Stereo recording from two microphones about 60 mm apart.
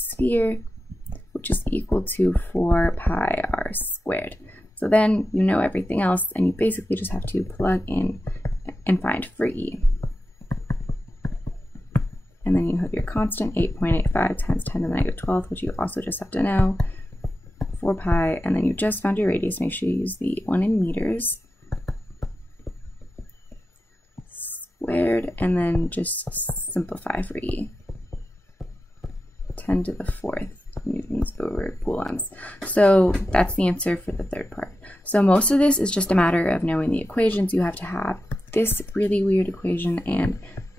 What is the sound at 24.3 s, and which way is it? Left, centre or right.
Whispering, left.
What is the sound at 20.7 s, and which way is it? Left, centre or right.
Speech, left.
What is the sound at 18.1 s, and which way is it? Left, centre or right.
Speech, left.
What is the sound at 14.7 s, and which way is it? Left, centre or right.
Speech, left.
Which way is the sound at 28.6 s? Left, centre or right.
Centre.